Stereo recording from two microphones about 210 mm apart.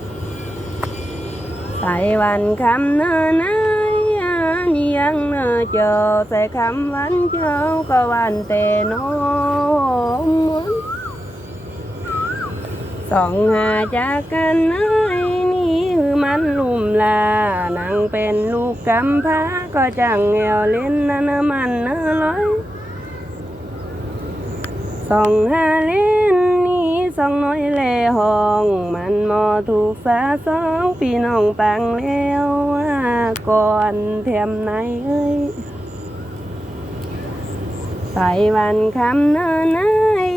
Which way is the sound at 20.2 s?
10° right (ahead or behind).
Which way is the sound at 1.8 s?
10° left (ahead or behind).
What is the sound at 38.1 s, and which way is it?
Speech, centre (ahead or behind).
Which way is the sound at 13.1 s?
5° left (ahead or behind).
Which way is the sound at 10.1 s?
15° left (ahead or behind).